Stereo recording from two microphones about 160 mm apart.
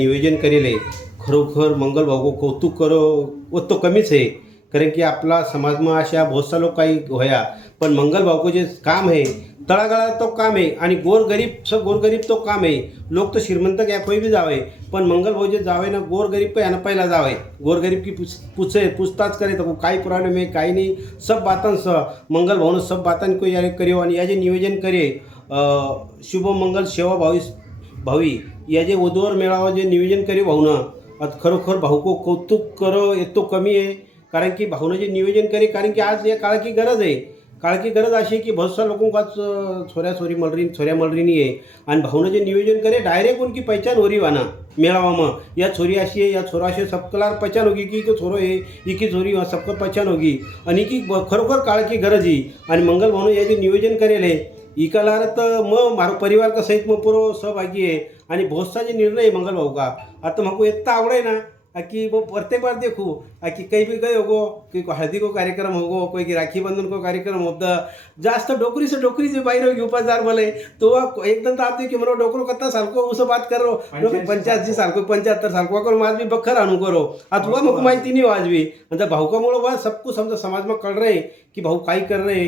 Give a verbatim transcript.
नियोजन करेल आहे खरोखर मंगल भाऊ कौतुक करो वो तो कमीच है, कारण की आपला समाज में अशा बहुत सा लोग काही होया, पण मंगल भाऊ को जे काम है तळागाळा तो काम है आणि गोरगरीब सब गोरगरीब तो काम है। लोग तो श्रीमंत क्या कोई भी जावे, पण मंगल भाऊ जे जावे ना गोरगरीब पे ना पहला जावे, गोरगरीब की पूछे पूछताछ करे तो काही प्रॉब्लम है काही नहीं, सब बातन स मंगल भाऊ ने सब बातन को यार करियो आणि याजे नियोजन करे शुभ मंगल सेवा भावी भावी याजे वधूवर मेळावा जे नियोजन करे भाऊ ना आज खरोखर भाऊ को कौतुक करो ये तो कमी है, कारण की भाऊने जे नियोजन करे, कारण की आज या काळ की गरज आहे, काळ की गरज अशी है कि बहुत सा लोगों को आज छोऱ्या छोरी मल रही छोऱ्या मल रही नहीं है और भाऊने जे नियोजन करे डायरेक्ट उनकी पहचान हो रही वाना मेलावा में, या छोरी ऐसी है या छोरा से सबका पहचान होगी कि तो छोरो है ये की छोरी सबका पहचान होगी आणि की खरोखर काळ की गरज ही आणि मंगल भाऊने ये जे नियोजन करेल है इकाला तर मग मारो परिवार का सहित मग पूरो सहभागी है आणि बहुत सा जे निर्णय है मंगल भाऊ का आता हमको इतना आवड़े ना कि वो प्रत्येक बार देखूँ कि कहीं भी गए होगो कोई हल्दी को कार्यक्रम होगो कोई की राखी बंधन को कार्यक्रम होता जास्त डोकरी से डोकरी से बाहर होगी उपचार बोले तो एकदम तो आते कि मनो डोकरो कितना साल को उससे बात कर रो पंचासी साल को पंचहत्तर साल को करो आज भी बखर आणू करो आज हुआ मुझको माहिती नहीं हो आज भी मतलब भाऊ का मोड़ो बात सबको समझा समाज में कर रहे कि भाऊ काई कर रहे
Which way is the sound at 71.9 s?
10° left (ahead or behind).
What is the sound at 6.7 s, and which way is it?
Speech, 5° left (ahead or behind).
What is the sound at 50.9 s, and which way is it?
Speech, 35° left (ahead or behind).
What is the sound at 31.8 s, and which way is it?
Speech, 40° left (ahead or behind).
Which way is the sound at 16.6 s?
35° left (ahead or behind).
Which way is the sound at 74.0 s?
40° left (ahead or behind).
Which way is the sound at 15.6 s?
5° left (ahead or behind).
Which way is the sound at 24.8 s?
5° left (ahead or behind).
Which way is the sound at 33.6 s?
10° left (ahead or behind).